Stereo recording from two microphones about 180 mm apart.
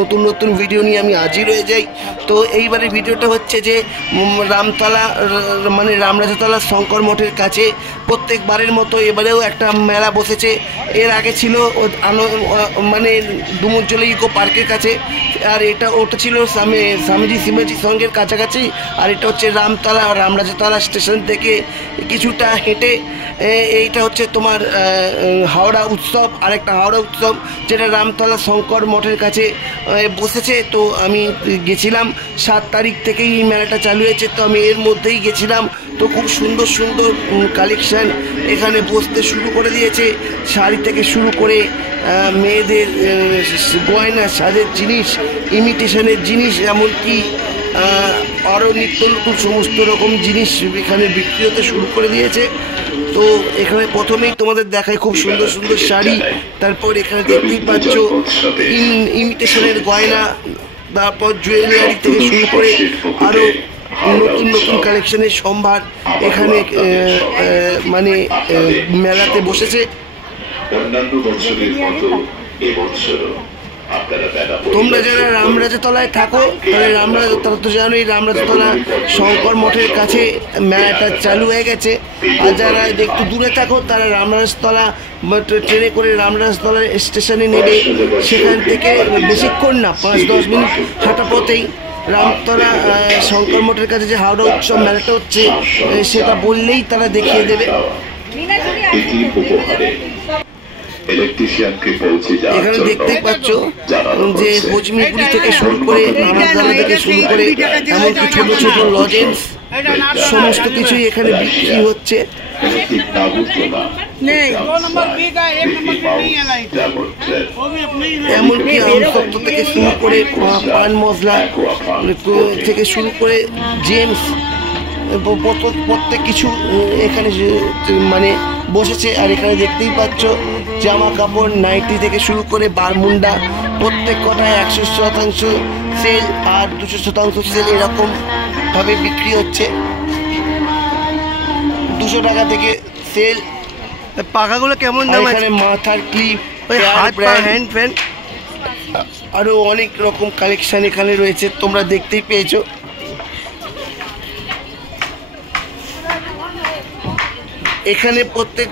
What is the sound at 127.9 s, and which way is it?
Speech, 50° right (ahead or behind).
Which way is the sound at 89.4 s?
45° right (ahead or behind).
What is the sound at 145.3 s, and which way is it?
Speech, 45° right (ahead or behind).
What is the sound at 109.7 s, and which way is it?
A man's voice, 10° right (ahead or behind).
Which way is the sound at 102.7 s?
55° right (ahead or behind).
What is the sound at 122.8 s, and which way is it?
Speech, 55° right (ahead or behind).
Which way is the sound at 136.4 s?
45° right (ahead or behind).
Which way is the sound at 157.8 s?
55° right (ahead or behind).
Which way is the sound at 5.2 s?
50° right (ahead or behind).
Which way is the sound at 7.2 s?
65° right (ahead or behind).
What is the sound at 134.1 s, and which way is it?
Speech, 50° right (ahead or behind).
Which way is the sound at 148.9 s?
55° right (ahead or behind).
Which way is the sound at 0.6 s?
65° right (ahead or behind).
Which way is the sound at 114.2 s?
60° right (ahead or behind).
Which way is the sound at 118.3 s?
60° right (ahead or behind).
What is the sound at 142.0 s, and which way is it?
Speech, 40° right (ahead or behind).